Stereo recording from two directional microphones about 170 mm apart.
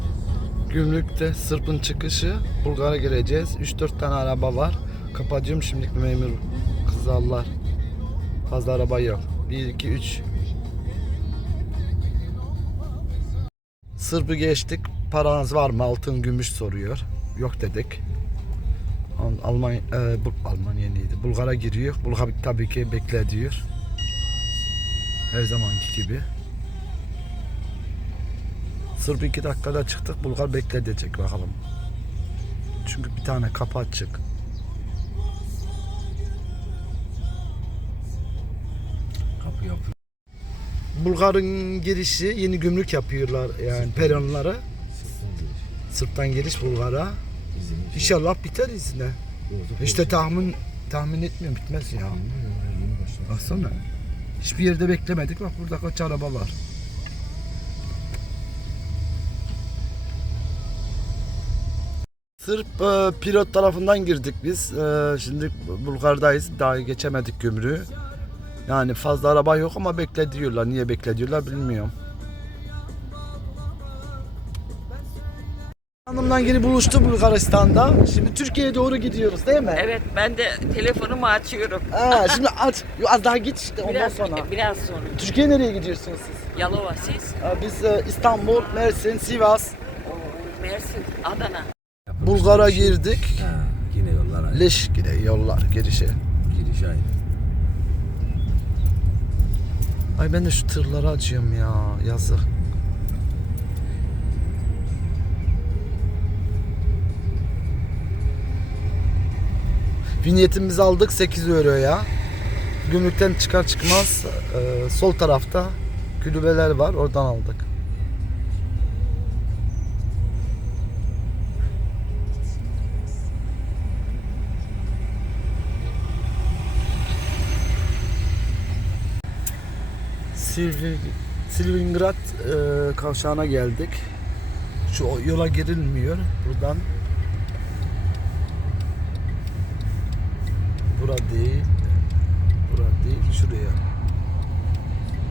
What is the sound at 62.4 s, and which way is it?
Speech, centre (ahead or behind).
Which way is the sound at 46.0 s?
Centre (ahead or behind).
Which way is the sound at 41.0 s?
Centre (ahead or behind).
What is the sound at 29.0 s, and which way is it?
Speech, 10° right (ahead or behind).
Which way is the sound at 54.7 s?
10° right (ahead or behind).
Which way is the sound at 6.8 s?
Centre (ahead or behind).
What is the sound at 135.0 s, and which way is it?
Speech, centre (ahead or behind).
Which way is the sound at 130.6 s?
Centre (ahead or behind).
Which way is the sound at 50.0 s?
5° left (ahead or behind).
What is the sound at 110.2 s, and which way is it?
Speech, 5° left (ahead or behind).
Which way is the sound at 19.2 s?
5° right (ahead or behind).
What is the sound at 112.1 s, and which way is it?
Vehicle, 90° right.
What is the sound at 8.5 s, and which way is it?
Speech, 5° right (ahead or behind).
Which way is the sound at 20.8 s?
5° right (ahead or behind).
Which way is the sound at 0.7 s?
Centre (ahead or behind).